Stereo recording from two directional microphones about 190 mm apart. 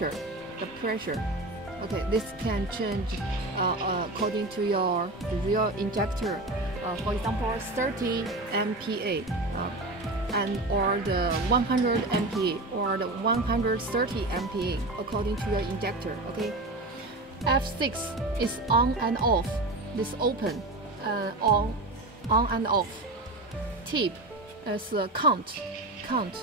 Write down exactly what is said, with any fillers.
the pressure. Okay, this can change uh, uh, according to your real injector. Uh, for example, thirty M P A, uh, and or the one hundred M P A or the one hundred thirty M P A according to your injector. Okay, F six is on and off. This open, uh, on, on and off. Tip is uh, count, count.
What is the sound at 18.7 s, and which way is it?
Speech, 50° right (ahead or behind).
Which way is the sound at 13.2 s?
55° right (ahead or behind).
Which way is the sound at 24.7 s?
50° right (ahead or behind).